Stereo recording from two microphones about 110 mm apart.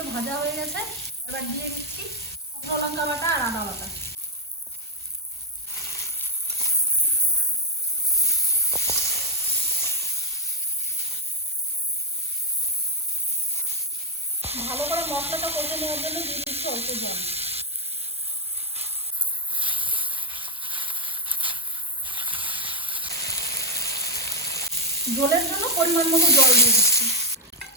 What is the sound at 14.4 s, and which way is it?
Speech, 65° right (ahead or behind).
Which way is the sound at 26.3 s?
25° left (ahead or behind).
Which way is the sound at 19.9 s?
15° right (ahead or behind).